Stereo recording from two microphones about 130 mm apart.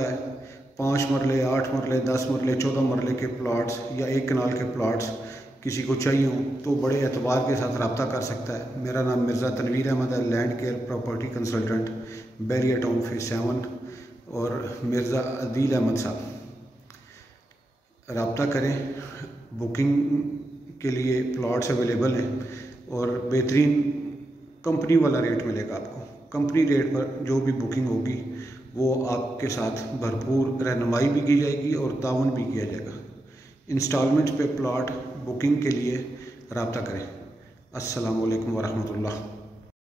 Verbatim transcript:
पाँच मरले, आठ मरले, दस मरले, चौदह मरले के प्लाट्स या एक कनाल के प्लाट्स किसी को चाहिए हों तो बड़े एतबार के साथ रब्ता कर सकता है। मेरा नाम मिर्ज़ा तनवीर अहमद है, land care property consultant, Bairiya town phase seven, और मिर्ज़ा अदील अहमद साहब। रब्ता करें, बुकिंग के लिए प्लाट्स अवेलेबल हैं और बेहतरीन कंपनी वाला रेट मिलेगा आपको। कंपनी रेट पर जो भी बुकिंग होगी वो आपके साथ भरपूर रहनुमाई भी की जाएगी और ताउन भी किया जाएगा। इंस्टॉलमेंट पे प्लाट बुकिंग के लिए रब्ता करें। अस्सलामु अलैकुम वरहमतुल्लाह।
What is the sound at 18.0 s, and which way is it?
A man's voice, 25° left (ahead or behind).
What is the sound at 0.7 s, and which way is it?
A man's voice, 25° left (ahead or behind).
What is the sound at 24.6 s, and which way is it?
A man's voice, 25° left (ahead or behind).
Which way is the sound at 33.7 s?
25° left (ahead or behind).